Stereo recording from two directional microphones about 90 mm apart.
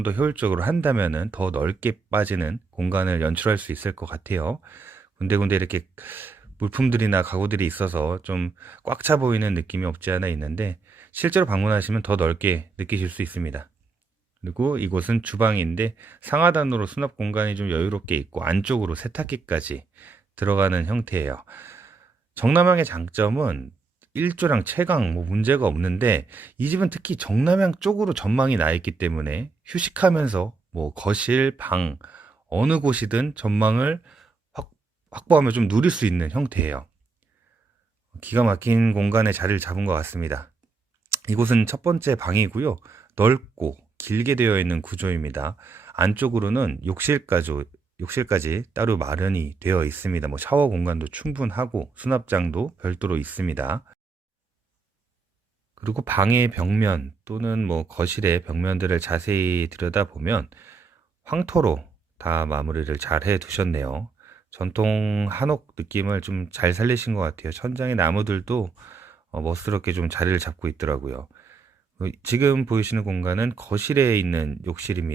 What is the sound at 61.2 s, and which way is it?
Speech, 10° right (ahead or behind).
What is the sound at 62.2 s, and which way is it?
Speech, 25° right (ahead or behind).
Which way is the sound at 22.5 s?
25° right (ahead or behind).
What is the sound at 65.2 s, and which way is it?
Speech, 25° right (ahead or behind).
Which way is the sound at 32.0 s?
15° right (ahead or behind).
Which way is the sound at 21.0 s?
25° right (ahead or behind).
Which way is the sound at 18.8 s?
15° right (ahead or behind).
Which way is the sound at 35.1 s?
15° right (ahead or behind).